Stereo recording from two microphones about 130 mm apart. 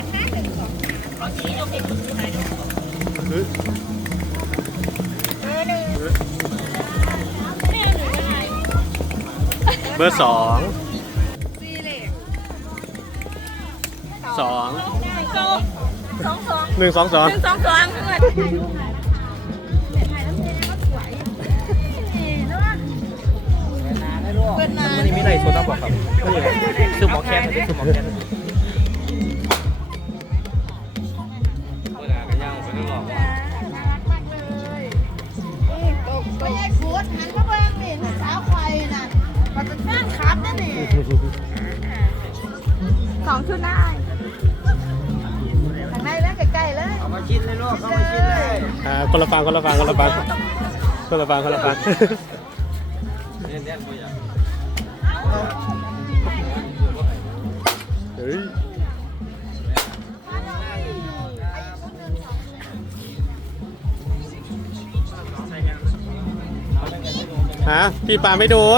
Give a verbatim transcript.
เบอร์สองสองสองสองหนึ่งสองสองหนึ่งสองสองมันมีอะไรโซดาบอกครับซื้อหมอแคทซื้อหมอแคทสองชุดได้ทางในแล้วใกล้ๆเลยเอามาชิ้นเลยลูกเอามาชิ้นเลยอ่าคนละฟังคนละฟังคนละฟังคนละฟังคนละฟังเฮ้ยฮะพี่ปาไม่โดน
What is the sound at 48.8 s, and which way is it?
Speech, 35° left (ahead or behind).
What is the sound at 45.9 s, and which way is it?
Music, 10° right (ahead or behind).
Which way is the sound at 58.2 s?
30° left (ahead or behind).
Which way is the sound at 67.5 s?
30° left (ahead or behind).